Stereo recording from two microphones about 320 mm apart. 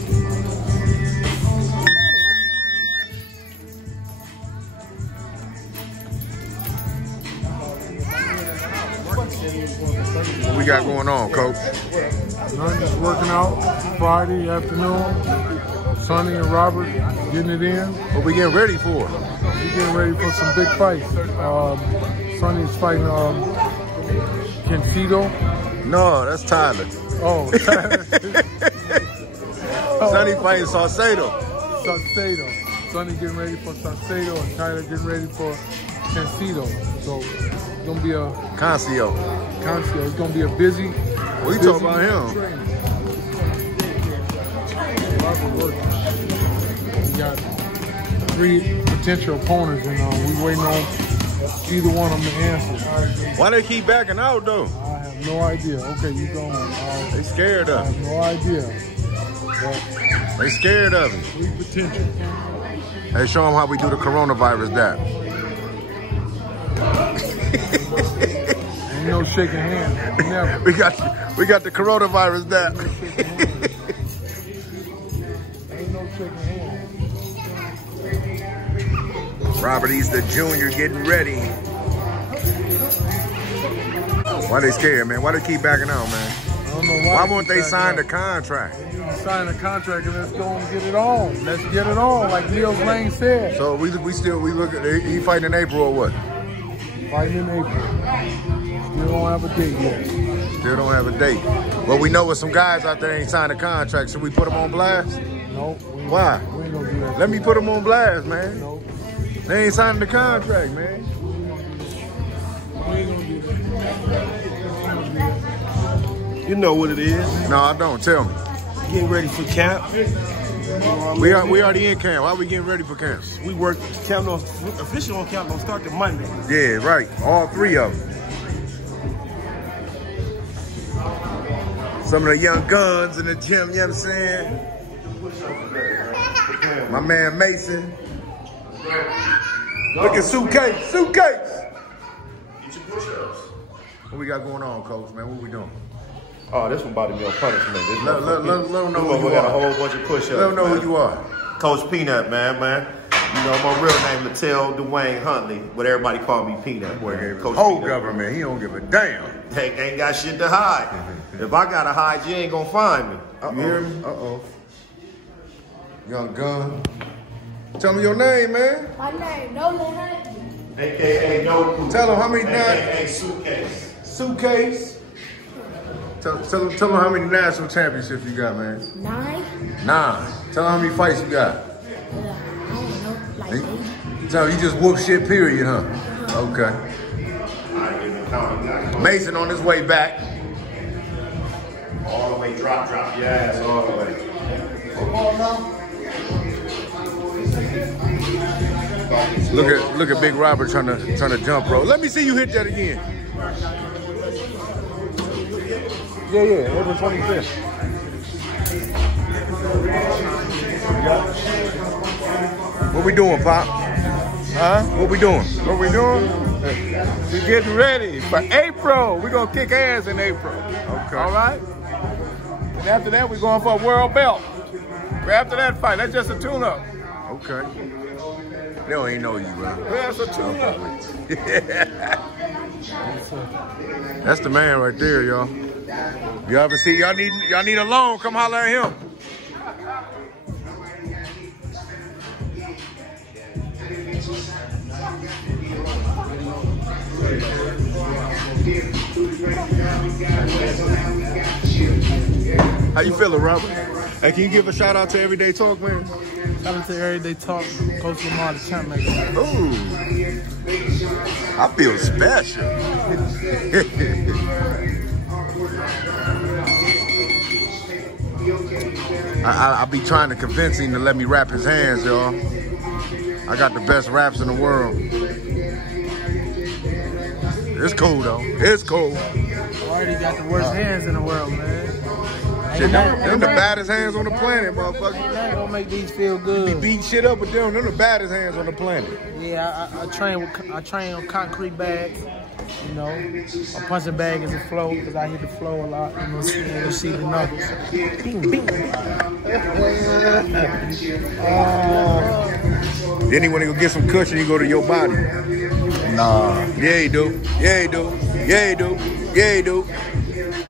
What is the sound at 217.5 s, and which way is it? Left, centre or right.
Speech, centre.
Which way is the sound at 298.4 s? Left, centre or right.
Centre.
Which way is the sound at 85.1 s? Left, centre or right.
Centre.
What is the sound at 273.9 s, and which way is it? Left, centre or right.
Speech, centre.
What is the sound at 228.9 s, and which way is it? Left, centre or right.
Speech, centre.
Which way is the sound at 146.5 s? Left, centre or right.
Centre.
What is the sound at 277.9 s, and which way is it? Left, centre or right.
Speech, centre.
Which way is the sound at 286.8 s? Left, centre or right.
Centre.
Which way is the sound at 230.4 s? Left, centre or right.
Right.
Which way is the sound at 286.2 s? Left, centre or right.
Centre.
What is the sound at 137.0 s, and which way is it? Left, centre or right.
A man's voice, centre.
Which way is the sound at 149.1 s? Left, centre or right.
Centre.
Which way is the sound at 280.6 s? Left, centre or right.
Centre.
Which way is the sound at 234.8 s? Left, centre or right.
Right.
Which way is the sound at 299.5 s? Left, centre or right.
Right.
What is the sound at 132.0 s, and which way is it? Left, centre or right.
Speech, centre.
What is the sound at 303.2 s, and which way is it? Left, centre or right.
A man's voice, centre.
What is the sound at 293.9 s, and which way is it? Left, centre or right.
A man's voice, centre.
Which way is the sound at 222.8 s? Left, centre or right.
Centre.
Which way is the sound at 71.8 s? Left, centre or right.
Centre.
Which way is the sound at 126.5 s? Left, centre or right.
Centre.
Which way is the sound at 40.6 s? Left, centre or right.
Centre.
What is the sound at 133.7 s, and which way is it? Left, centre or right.
Speech, centre.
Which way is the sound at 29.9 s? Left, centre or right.
Centre.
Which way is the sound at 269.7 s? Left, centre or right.
Centre.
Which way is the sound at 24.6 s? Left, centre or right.
Centre.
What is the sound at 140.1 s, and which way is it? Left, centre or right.
A man's voice, centre.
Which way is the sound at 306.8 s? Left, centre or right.
Centre.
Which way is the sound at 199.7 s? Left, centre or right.
Centre.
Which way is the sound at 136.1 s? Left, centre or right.
Left.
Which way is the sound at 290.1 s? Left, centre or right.
Centre.